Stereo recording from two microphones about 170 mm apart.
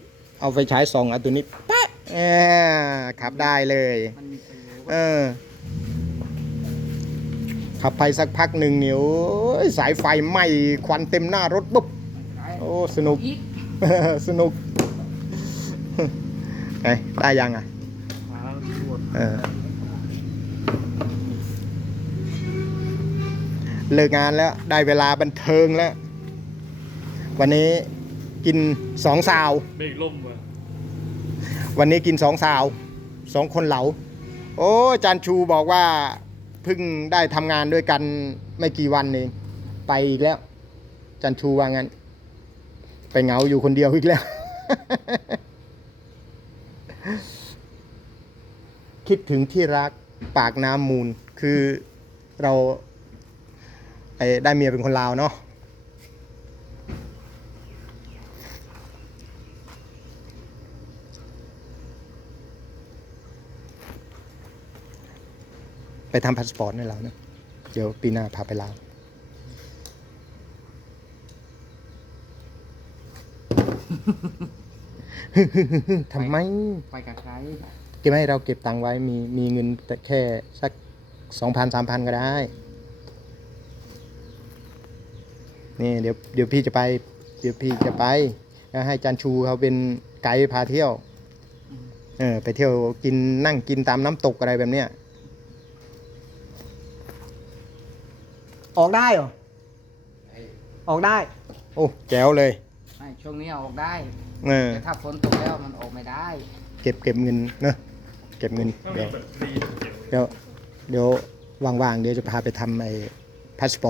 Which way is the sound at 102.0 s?
10° right (ahead or behind).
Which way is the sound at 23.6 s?
15° right (ahead or behind).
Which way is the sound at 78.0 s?
20° right (ahead or behind).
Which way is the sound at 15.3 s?
30° right (ahead or behind).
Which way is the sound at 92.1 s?
15° right (ahead or behind).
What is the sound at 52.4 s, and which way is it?
Speech, 25° right (ahead or behind).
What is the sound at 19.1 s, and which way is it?
Speech, 20° right (ahead or behind).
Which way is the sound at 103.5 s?
30° right (ahead or behind).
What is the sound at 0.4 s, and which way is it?
Speech, 30° right (ahead or behind).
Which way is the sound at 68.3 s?
20° right (ahead or behind).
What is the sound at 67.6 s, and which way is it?
Speech, 25° right (ahead or behind).